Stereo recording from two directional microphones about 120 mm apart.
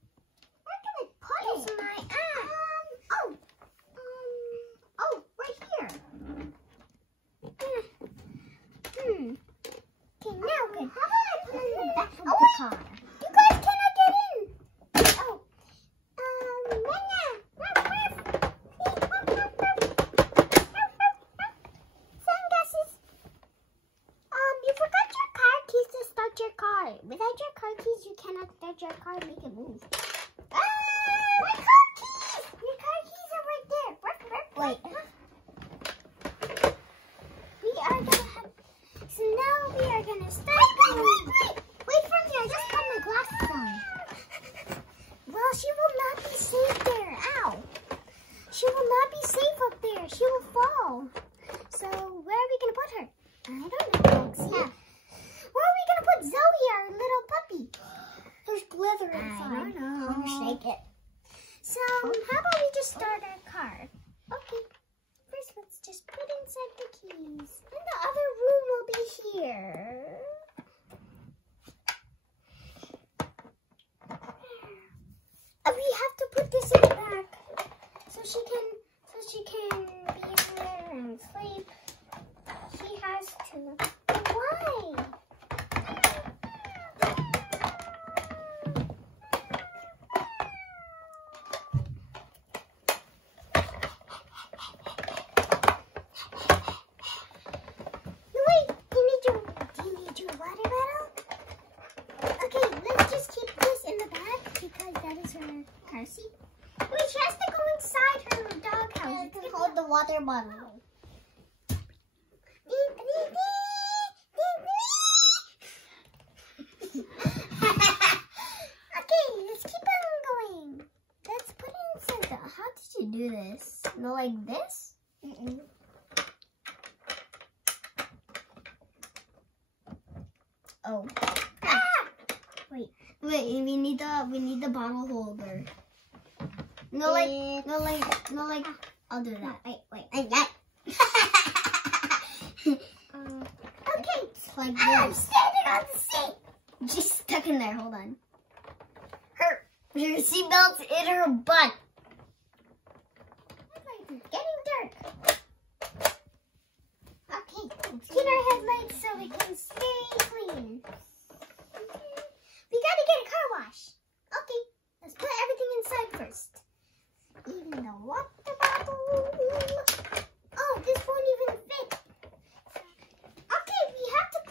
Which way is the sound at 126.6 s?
20° right (ahead or behind).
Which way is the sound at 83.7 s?
Centre (ahead or behind).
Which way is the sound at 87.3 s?
Centre (ahead or behind).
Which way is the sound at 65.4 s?
Centre (ahead or behind).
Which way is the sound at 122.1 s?
25° right (ahead or behind).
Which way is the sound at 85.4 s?
Centre (ahead or behind).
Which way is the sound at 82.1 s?
Centre (ahead or behind).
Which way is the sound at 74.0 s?
25° left (ahead or behind).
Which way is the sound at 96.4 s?
20° right (ahead or behind).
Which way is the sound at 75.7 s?
20° left (ahead or behind).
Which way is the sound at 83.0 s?
10° left (ahead or behind).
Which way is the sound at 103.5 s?
Centre (ahead or behind).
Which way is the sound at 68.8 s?
30° left (ahead or behind).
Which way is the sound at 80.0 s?
5° left (ahead or behind).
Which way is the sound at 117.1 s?
5° left (ahead or behind).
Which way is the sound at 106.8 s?
Centre (ahead or behind).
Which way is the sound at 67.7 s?
Centre (ahead or behind).